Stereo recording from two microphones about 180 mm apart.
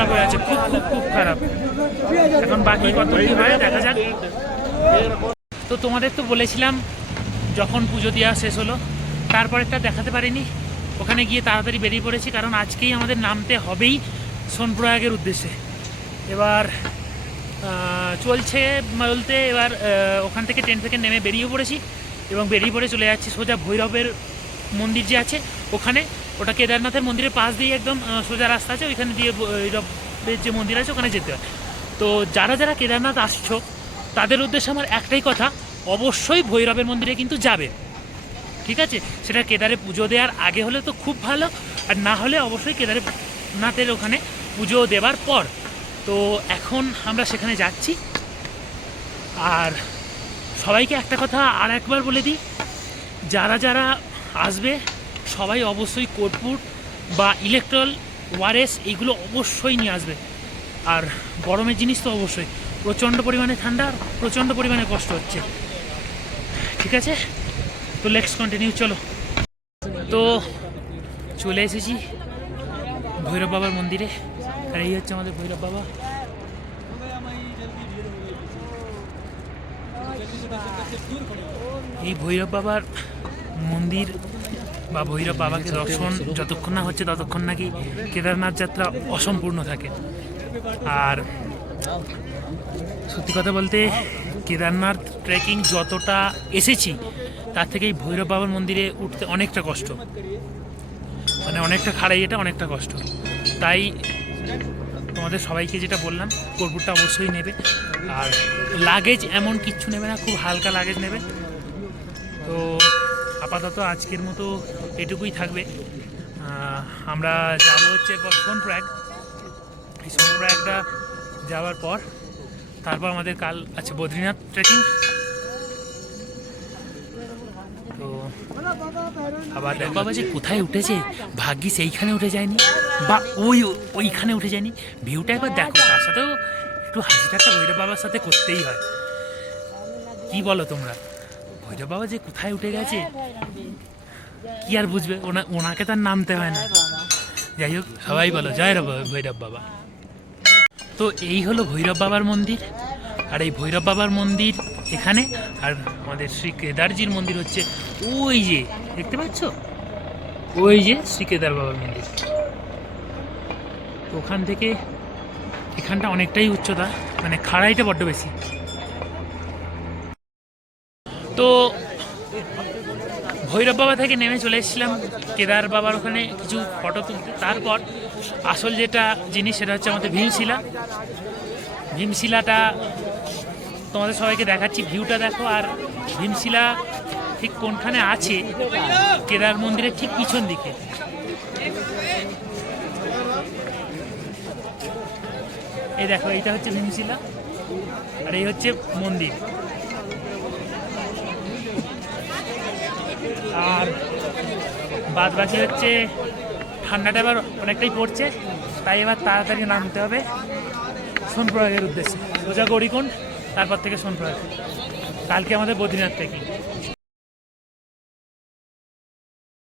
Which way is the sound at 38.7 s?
5° left (ahead or behind).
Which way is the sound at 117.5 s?
65° left (ahead or behind).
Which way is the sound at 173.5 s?
Centre (ahead or behind).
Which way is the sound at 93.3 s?
20° left (ahead or behind).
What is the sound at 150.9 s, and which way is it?
Speech, centre (ahead or behind).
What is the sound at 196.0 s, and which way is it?
Speech, 15° right (ahead or behind).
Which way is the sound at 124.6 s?
55° left (ahead or behind).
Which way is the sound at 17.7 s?
Centre (ahead or behind).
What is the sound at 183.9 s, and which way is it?
A man's voice, 10° right (ahead or behind).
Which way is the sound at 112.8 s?
35° left (ahead or behind).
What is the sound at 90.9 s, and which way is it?
A man's voice, 10° left (ahead or behind).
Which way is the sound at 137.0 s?
35° right (ahead or behind).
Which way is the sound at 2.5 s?
10° left (ahead or behind).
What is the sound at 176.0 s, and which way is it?
A man's voice, centre (ahead or behind).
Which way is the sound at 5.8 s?
5° left (ahead or behind).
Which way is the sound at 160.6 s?
5° left (ahead or behind).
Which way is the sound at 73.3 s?
Centre (ahead or behind).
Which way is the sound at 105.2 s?
5° left (ahead or behind).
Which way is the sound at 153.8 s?
5° left (ahead or behind).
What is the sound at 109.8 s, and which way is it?
Speech, 5° right (ahead or behind).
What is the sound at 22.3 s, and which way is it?
Speech, 10° left (ahead or behind).